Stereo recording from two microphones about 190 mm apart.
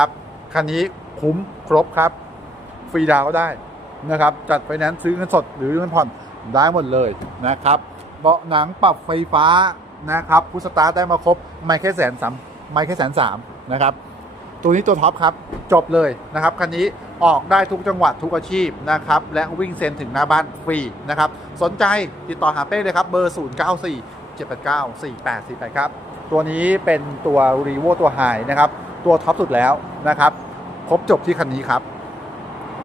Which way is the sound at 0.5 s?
Centre (ahead or behind).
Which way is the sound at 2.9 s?
5° right (ahead or behind).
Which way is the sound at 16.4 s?
Centre (ahead or behind).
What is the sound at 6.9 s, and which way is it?
A man's voice, 35° right (ahead or behind).